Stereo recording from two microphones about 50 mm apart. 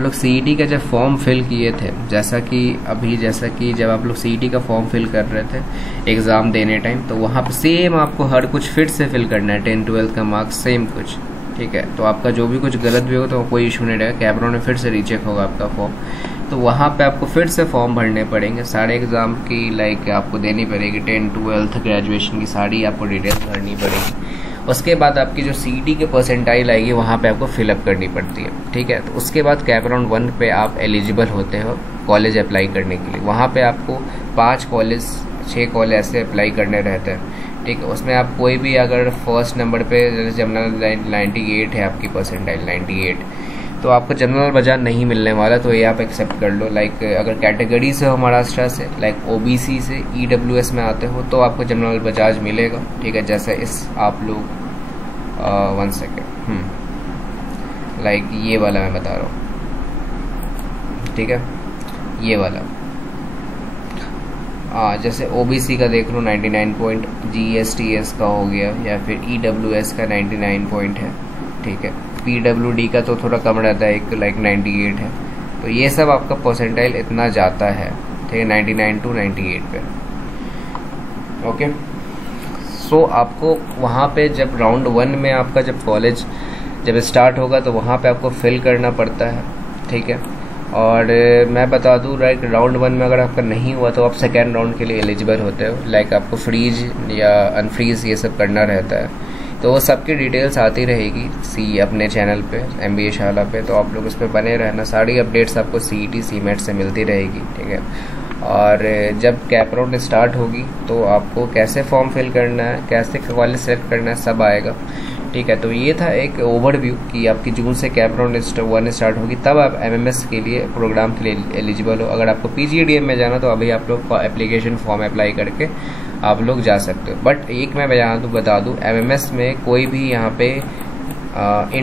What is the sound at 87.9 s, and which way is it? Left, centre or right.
Speech, centre.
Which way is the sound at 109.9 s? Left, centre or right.
Right.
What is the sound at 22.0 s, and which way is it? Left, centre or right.
Speech, centre.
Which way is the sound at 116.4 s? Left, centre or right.
Right.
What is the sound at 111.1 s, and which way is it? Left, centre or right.
Speech, centre.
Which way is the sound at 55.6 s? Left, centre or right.
Centre.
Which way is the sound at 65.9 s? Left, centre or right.
Centre.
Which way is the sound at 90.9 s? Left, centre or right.
Centre.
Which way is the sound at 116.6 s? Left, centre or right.
Centre.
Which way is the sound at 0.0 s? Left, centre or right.
Centre.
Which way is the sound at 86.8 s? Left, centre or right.
Centre.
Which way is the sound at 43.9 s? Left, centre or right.
Centre.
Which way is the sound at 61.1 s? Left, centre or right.
Centre.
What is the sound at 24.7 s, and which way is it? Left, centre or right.
Speech, centre.